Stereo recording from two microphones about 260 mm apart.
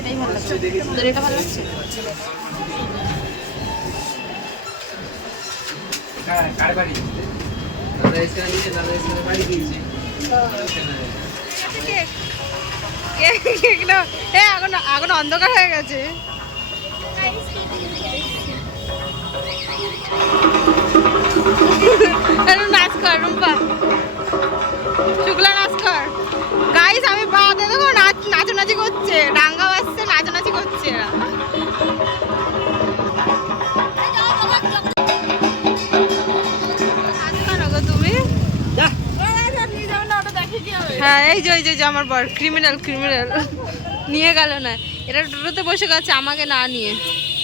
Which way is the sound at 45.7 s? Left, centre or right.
Centre.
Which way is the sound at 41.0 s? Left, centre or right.
Centre.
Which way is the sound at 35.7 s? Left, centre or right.
Left.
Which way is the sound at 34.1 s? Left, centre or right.
Left.